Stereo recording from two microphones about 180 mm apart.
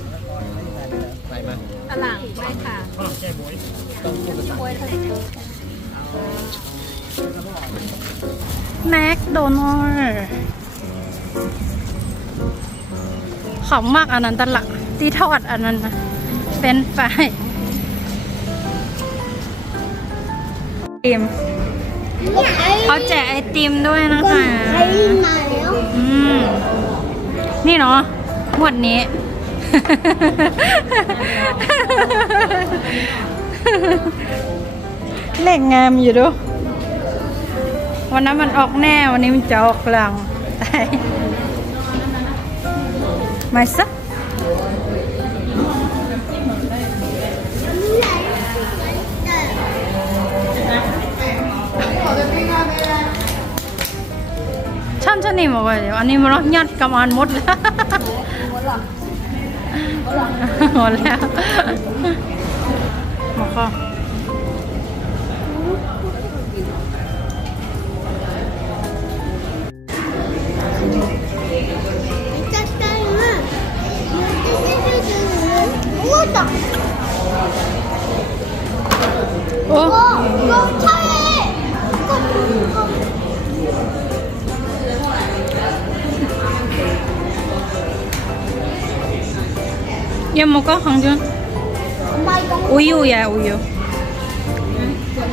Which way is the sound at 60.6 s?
5° left (ahead or behind).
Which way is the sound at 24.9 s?
20° left (ahead or behind).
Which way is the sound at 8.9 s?
5° left (ahead or behind).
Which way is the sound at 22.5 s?
Centre (ahead or behind).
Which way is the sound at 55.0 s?
5° left (ahead or behind).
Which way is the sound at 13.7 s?
Centre (ahead or behind).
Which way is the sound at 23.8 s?
Centre (ahead or behind).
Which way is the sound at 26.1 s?
5° left (ahead or behind).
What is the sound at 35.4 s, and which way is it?
Speech, centre (ahead or behind).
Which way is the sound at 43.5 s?
15° left (ahead or behind).